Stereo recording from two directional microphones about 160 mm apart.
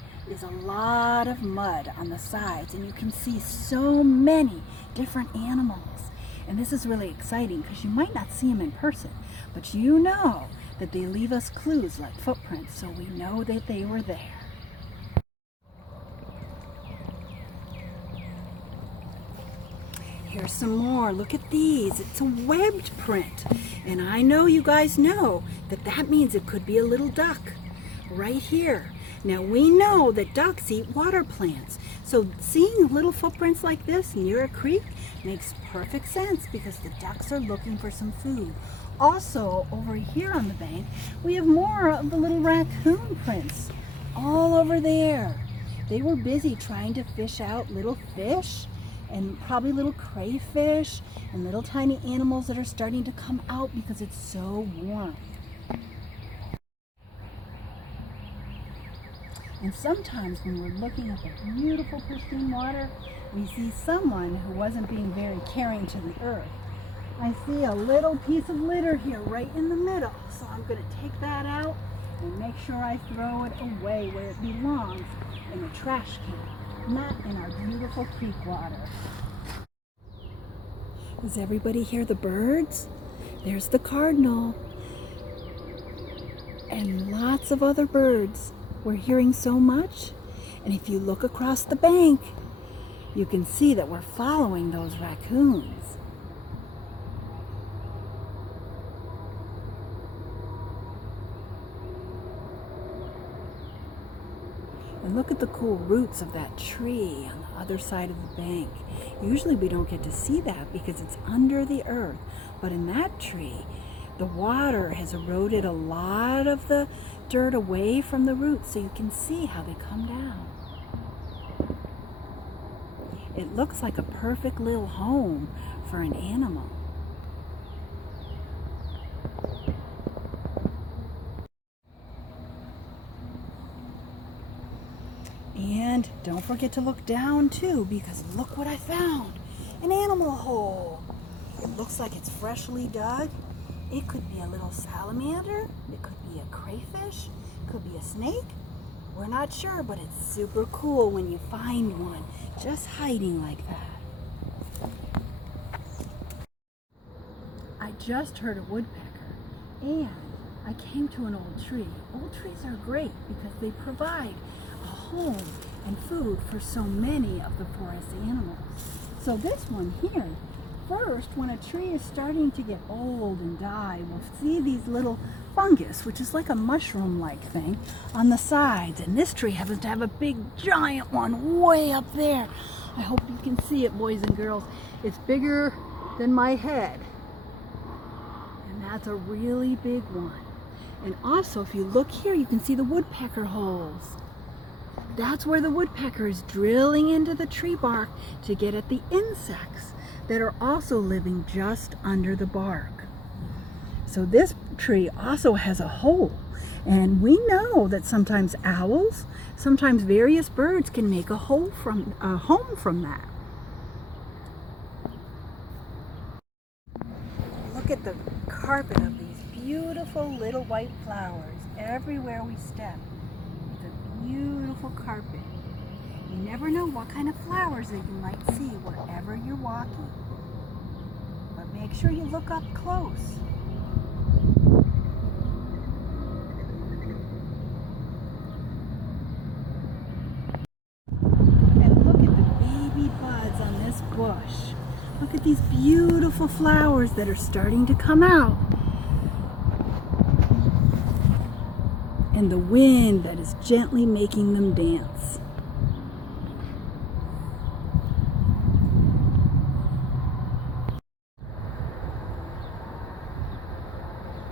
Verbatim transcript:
is a lot of mud on the sides, and you can see so many different animals. And this is really exciting because you might not see them in person, but you know that they leave us clues like footprints, so we know that they were there. Here's some more. Look at these. It's a webbed print. And I know you guys know that that means it could be a little duck right here. Now we know that ducks eat water plants. So seeing little footprints like this near a creek makes perfect sense because the ducks are looking for some food. Also, over here on the bank, we have more of the little raccoon prints all over there. They were busy trying to fish out little fish and probably little crayfish and little tiny animals that are starting to come out because it's so warm. And sometimes when we're looking at the beautiful pristine water, we see someone who wasn't being very caring to the earth. I see a little piece of litter here right in the middle, so I'm going to take that out and make sure I throw it away where it belongs, in a trash can, not in our beautiful creek water. Does everybody hear the birds? There's the cardinal and lots of other birds. We're hearing so much, and if you look across the bank, you can see that we're following those raccoons. And look at the cool roots of that tree on the other side of the bank. Usually we don't get to see that because it's under the earth, but in that tree, the water has eroded a lot of the dirt away from the roots, so you can see how they come down. It looks like a perfect little home for an animal. And don't forget to look down too, because look what I found. An animal hole. It looks like it's freshly dug. It could be a little salamander. It could be a crayfish. It could be a snake. We're not sure, but it's super cool when you find one just hiding like that. I just heard a woodpecker, and I came to an old tree. Old trees are great because they provide a home and food for so many of the forest animals. So this one here, first, when a tree is starting to get old and die, we'll see these little fungus, which is like a mushroom-like thing, on the sides. And this tree happens to have a big, giant one way up there. I hope you can see it, boys and girls. It's bigger than my head. And that's a really big one. And also, if you look here, you can see the woodpecker holes. That's where the woodpecker is drilling into the tree bark to get at the insects that are also living just under the bark. So this tree also has a hole, and we know that sometimes owls, sometimes various birds can make a hole from a home from that. Look at the carpet of these beautiful little white flowers everywhere we step. It's a beautiful carpet. You never know what kind of flowers that you might see wherever you're walking. But make sure you look up close. And look at the baby buds on this bush. Look at these beautiful flowers that are starting to come out. And the wind that is gently making them dance.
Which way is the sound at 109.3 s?
40° left (ahead or behind).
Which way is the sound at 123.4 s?
35° left (ahead or behind).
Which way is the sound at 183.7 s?
35° right (ahead or behind).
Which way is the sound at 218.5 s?
5° right (ahead or behind).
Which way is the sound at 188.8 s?
20° right (ahead or behind).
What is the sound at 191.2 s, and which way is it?
Speech, 35° right (ahead or behind).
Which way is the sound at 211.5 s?
10° right (ahead or behind).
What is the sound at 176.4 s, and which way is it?
Speech, 20° left (ahead or behind).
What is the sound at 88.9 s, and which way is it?
Speech, 25° left (ahead or behind).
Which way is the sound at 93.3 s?
30° left (ahead or behind).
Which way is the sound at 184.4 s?
25° right (ahead or behind).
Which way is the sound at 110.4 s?
40° left (ahead or behind).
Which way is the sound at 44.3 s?
20° right (ahead or behind).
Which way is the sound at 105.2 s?
35° left (ahead or behind).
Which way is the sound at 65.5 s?
30° left (ahead or behind).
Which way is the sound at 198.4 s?
30° right (ahead or behind).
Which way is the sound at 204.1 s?
5° left (ahead or behind).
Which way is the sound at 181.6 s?
30° right (ahead or behind).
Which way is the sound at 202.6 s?
5° right (ahead or behind).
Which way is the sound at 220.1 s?
15° right (ahead or behind).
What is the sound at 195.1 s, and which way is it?
Speech, 30° right (ahead or behind).